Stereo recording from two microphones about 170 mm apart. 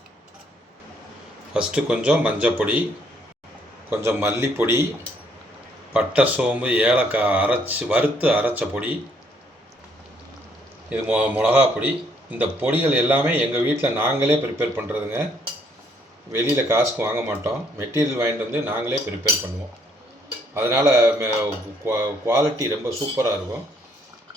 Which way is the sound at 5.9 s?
5° right (ahead or behind).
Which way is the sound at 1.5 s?
5° right (ahead or behind).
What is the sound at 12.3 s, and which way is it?
Speech, 10° right (ahead or behind).